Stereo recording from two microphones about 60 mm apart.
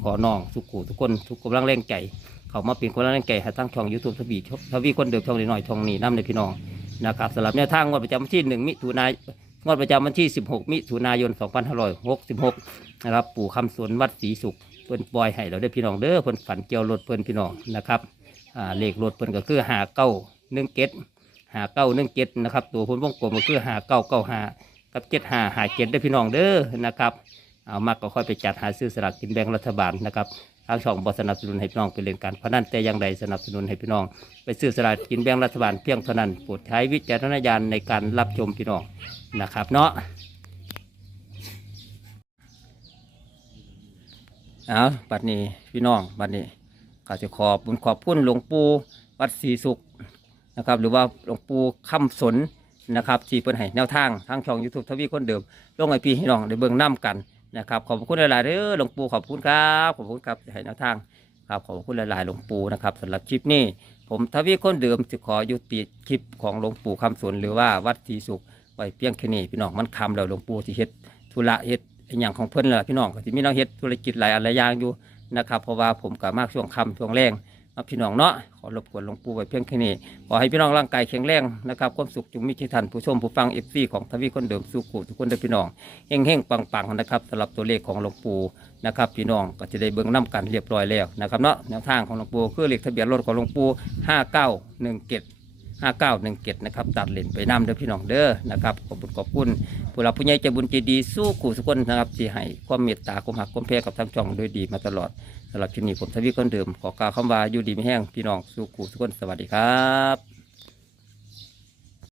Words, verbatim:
ขอน้องทุกคู่ทุกคนทุกกำลังแรงใจเขามาเป็นคนแรงใจให้ทั้งช่องยูทูบทวีทวีคนเดิมช่องน้อยช่องนี้น้ำในพี่น้องนะครับสำหรับแนวทางงวดประจำวันที่หนึ่งมิถุนายนงวดประจำวันที่สิบหกมิถุนายนสองพันห้าร้อยหกสิบหกนะครับปู่คำสนวัดศรีสุขเพิ่นปล่อยให้เราได้พี่น้องเด้อเพิ่นฝันเกี่ยวรถเพิ่นพี่น้องนะครับอ่าเลขรถเพิ่นก็คือหาเก้าหนึ่งเจ็ดหาเก้าหนึ่งเจ็ดนะครับตัวเพิ่นวงกลมก็คือหาเก้าเก้าหากับเจ็ดหาหาเจ็ดได้พี่น้องเด้อนะครับเอามากก็ค่อยไปจัดหาซื้อสลากกินแบ่งรัฐบาลนะครับทางช่องบสนับสนุนให้พี่น้องไปเล่นการพนันแต่อย่างใดสนับสนุนให้พี่น้องไปซื้อสลากกินแบ่งรัฐบาลเพียงเท่านั้นโปรดใช้วิจารณญาณในการรับชมพี่น้องนะครับเนาะเอาบัดนี้พี่น้องบัดนี้ก็จะขอบบุญขอบคุณหลวงปู่วัดศรีสุขนะครับหรือว่าหลวงปู่คำสนนะครับที่เปิดให้แนวทางทางช่องยูทูบทวีคนเดิมลงไอพีให้น้องได้เบิ่งน้ำกันนะครับขอบคุณหลายๆเด้อหลวงปู่ขอบคุณครับขอบคุณครับให้แนวทางครับขอบคุณหลายๆหลวงปู่นะครับสำหรับคลิปนี้ผมทวีคนเดิมจะขอยุติคลิปของหลวงปู่คำสนหรือว่าวัดศรีสุขไว้เพียงแค่นี้พี่น้องมันคำแล้วหลวงปู่ที่เฮ็ดธุระเฮ็ดอย่างของเพิ่นแหละพี่น้องก็จะมีน้องเฮ็ดธุรกิจหลายอะไรอย่างอยู่นะครับเพราะว่าผมกับมากช่วงค่ำช่วงแรงพี่น้องเนาะขอรบกวนหลวงปู่ไว้เพียงแค่นี้ขอให้พี่น้องร่างกายแข็งแรงนะครับความสุขจงมีที่ท่านผู้ชมผู้ฟังเอฟซีของทวีคนเดิมสู่ขู่ทุกคนได้พี่น้องเฮงเฮงปังปังนะครับสำหรับตัวเลขของหลวงปู่นะครับพี่น้องก็จะได้เบิ่งน้ำกันเรียบร้อยแล้วนะครับเนาะแนวทางของหลวงปู่คือเลขทะเบียนรถของหลวงปู่ห้าเก้าหนึ่งเจ็ดห้าเก้าหนึ่งเจ็ดนะครับตัดเลนไปน้ำเด้อพี่น้องเด้อนะครับขอบคุณขอบคุณผู้รับผู้ใหญ่ใจบุญใจดีสู้ขู่ทุกคนนะครับที่ให้ความเมตตาความหักความแพร่กับทางช่องโดยดีมาตลอดสำหรับที่นี้ผมทวีคนเดิมขอกล่าวคำว่าอยู่ดีไม่แห้งพี่น้องสู้ขู่ทุกคนสวัสดีครับ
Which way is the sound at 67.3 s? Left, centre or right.
Left.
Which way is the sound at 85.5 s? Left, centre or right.
Left.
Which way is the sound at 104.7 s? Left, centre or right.
Centre.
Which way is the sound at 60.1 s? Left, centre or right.
Centre.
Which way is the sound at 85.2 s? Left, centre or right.
Left.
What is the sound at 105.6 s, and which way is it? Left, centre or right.
Speech, left.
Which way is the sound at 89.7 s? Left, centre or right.
Left.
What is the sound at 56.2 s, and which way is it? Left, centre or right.
Speech, left.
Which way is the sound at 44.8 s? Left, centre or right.
Left.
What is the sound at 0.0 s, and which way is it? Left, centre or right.
Speech, centre.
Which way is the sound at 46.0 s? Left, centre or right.
Centre.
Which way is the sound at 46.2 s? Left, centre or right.
Left.